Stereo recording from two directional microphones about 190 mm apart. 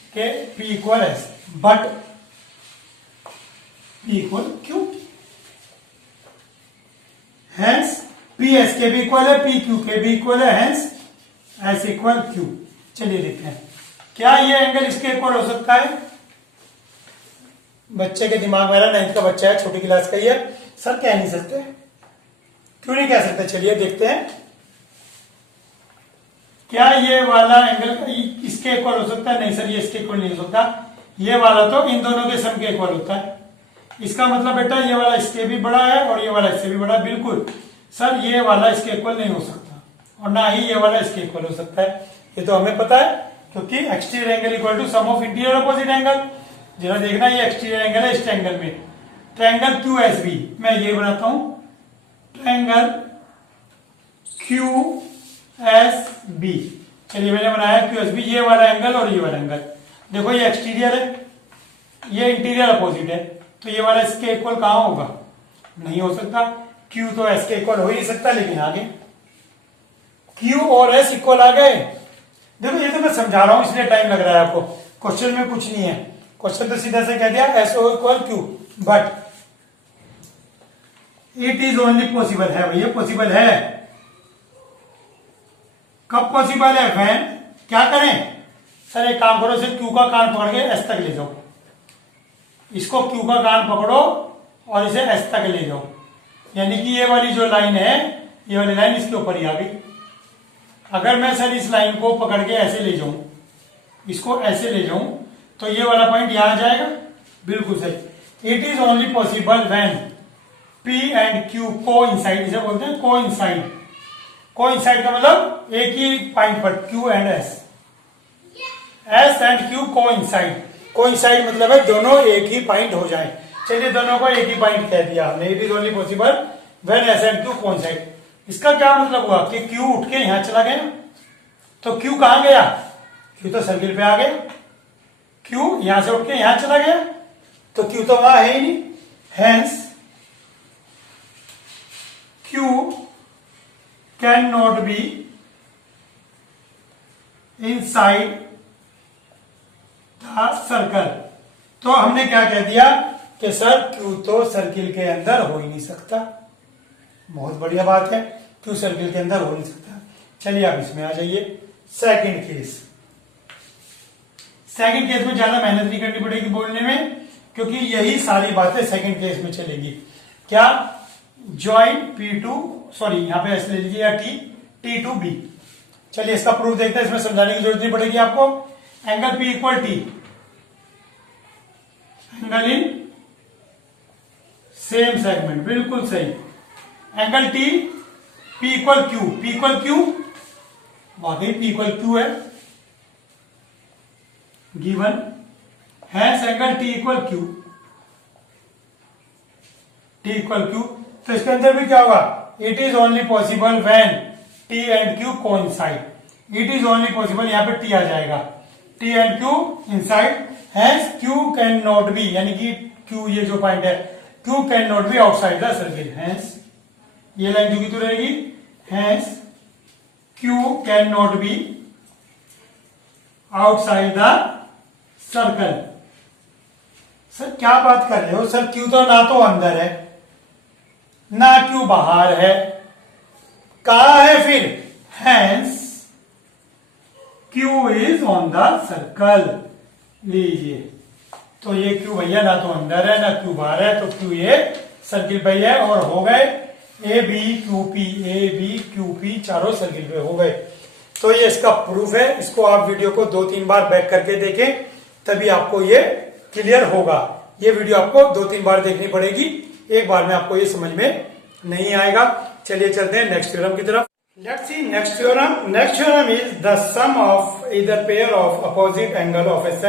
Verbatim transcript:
Okay, P equal S, but P equal Q. Hence P S के भी equal है, P Q के भी इक्वल है, hence S इक्वल Q. चलिए देखते हैं क्या ये एंगल इसके इक्वल हो सकता है। बच्चे के दिमाग में रहा, नाइन्थ का बच्चा है, छोटी क्लास का, ये सर कह नहीं सकते, क्यों नहीं कह सकते, चलिए देखते हैं क्या ये वाला एंगल इसके इक्वल हो सकता है। नहीं सर, ये इसके इक्वल नहीं हो सकता, ये वाला तो इन दोनों के सम के इक्वल होता है। इसका मतलब बेटा ये वाला इसके भी बड़ा है और ये वाला इससे भी बड़ा, बिल्कुल सर ये वाला इसके इक्वल नहीं हो सकता और ना ही ये वाला इसके इक्वल हो सकता है। ये तो हमें पता है क्योंकि exterior angle equal to some of interior opposite angle. जरा देखना ये एक्सटीरियर एंगल है, इस ट्रायंगल में ट्रायंगल क्यू एस बी, मैं ये बनाता हूं ट्रायंगल क्यू एस बी। चलिए मैंने बनाया क्यू एस बी, ये वाला एंगल और ये वाला एंगल, देखो ये एक्सटीरियर है, ये इंटीरियर अपोजिट है, तो ये वाला इसके इक्वल कहां होगा, नहीं हो सकता, Q तो S के इक्वल हो ही नहीं सकता। लेकिन आगे Q और S इक्वल आ गए। देखो ये तो मैं समझा रहा हूं इसलिए टाइम लग रहा है आपको, क्वेश्चन में कुछ नहीं है, क्वेश्चन तो सीधा से कह दिया S O equal Q, but it is only possible है भैया, पॉसिबल है। कब पॉसिबल है, वैन क्या करें सर, एक काम करो, सिर्फ Q का कान पकड़ के S तक ले जाओ, इसको Q का कान पकड़ो और इसे S तक ले जाओ, यानी कि ये वाली जो लाइन है, ये वाली लाइन इसके ऊपर ही आ गई। अगर मैं सर इस लाइन को पकड़ के ऐसे ले जाऊं, इसको ऐसे ले जाऊं, तो ये वाला पॉइंट यहां जाएगा, बिल्कुल सही। It is only possible when P and Q को इनसाइड, इसे बोलते हैं को इनसाइड। को इनसाइड का मतलब एक ही पॉइंट पर Q and S, S and Q को इनसाइड। को इनसाइड मतलब है दोनों एक ही पॉइंट हो जाए। चलिए दोनों को एक ही पॉइंट कह दिया हमने, it is only possible when S and Q coincide. इसका क्या मतलब हुआ कि Q उठ के यहां चला गया, तो Q कहां गया, Q तो सर्किल पे आ गया, Q यहां से उठ के यहां चला गया, तो Q तो वहां है ही नहीं, hence Q can not be inside the circle. तो हमने क्या कह दिया कि सर Q तो सर्किल के अंदर हो ही नहीं सकता। बहुत बढ़िया बात है, Q सर्किल के अंदर हो नहीं सकता। चलिए आप इसमें आ जाइए, सेकंड केस। सेकंड केस में ज्यादा मेहनत नहीं करनी पड़ेगी बोलने में, क्योंकि यही सारी बातें सेकंड केस में चलेगी। क्या, ज्वाइंट P टू, सॉरी यहाँ पे ऐसे ले लीजिए, या T T टू B। चलिए इसका प्रूफ देखते हैं, इसमें समझाने की जरूरत नहीं पड़ेगी आपको। Angle P equal T, angle in same segment, बिल्कुल सही। Angle T P equal Q, P equal Q, वाकई P इक्वल Q है given, hence angle T equal Q, T equal Q। तो इसके अंदर भी क्या होगा, it is only possible when T and Q coincide. It is only possible, यहां पे T आ जाएगा, T and Q inside, hence Q can not be, यानी कि Q ये जो पॉइंट है, Q can not be outside the circle, hence ये line जो की तो रहेगी, hence Q can not be outside the circle. Sir क्या बात कर रहे हो सर, Q तो ना तो अंदर है ना Q बाहर है, कहां है फिर, hence Q is on the circle. लीजिए, तो ये Q भैया ना तो अंदर है ना Q बाहर है, तो Q ये सर्किल पे है, और हो गए A B Q P, A B Q P चारों सर्किल पे हो गए। तो ये इसका प्रूफ है, इसको आप वीडियो को दो तीन बार बैक करके देखें, तभी आपको ये क्लियर होगा। ये वीडियो आपको दो तीन बार देखनी पड़ेगी, एक बार में आपको ये समझ में नहीं आएगा। चलिए चलते हैं नेक्स्ट थ्योरम की तरफ। Let's see next theorem. Next theorem is the some of either pair of opposite angle of A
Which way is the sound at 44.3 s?
Centre (ahead or behind).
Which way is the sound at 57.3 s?
Centre (ahead or behind).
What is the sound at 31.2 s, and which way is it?
Speech, centre (ahead or behind).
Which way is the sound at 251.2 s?
20° right (ahead or behind).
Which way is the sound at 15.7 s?
Centre (ahead or behind).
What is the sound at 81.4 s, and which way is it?
A man's voice, 10° right (ahead or behind).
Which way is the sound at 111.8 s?
Centre (ahead or behind).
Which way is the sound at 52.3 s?
Centre (ahead or behind).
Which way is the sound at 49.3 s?
Centre (ahead or behind).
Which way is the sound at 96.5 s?
Centre (ahead or behind).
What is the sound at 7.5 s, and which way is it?
A woman's voice, 15° right (ahead or behind).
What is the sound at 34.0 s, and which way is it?
Speech, centre (ahead or behind).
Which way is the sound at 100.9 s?
Centre (ahead or behind).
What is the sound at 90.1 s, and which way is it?
A man's voice, centre (ahead or behind).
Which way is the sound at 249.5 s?
10° right (ahead or behind).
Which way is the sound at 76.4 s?
20° right (ahead or behind).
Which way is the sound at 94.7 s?
Centre (ahead or behind).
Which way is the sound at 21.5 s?
20° right (ahead or behind).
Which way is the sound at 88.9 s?
Centre (ahead or behind).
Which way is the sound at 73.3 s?
10° right (ahead or behind).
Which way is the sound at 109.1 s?
10° right (ahead or behind).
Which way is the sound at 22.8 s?
15° right (ahead or behind).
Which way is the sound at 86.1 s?
5° right (ahead or behind).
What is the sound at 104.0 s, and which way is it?
A man's voice, centre (ahead or behind).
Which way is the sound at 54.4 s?
Centre (ahead or behind).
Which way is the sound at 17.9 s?
20° right (ahead or behind).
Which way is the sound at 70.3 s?
20° right (ahead or behind).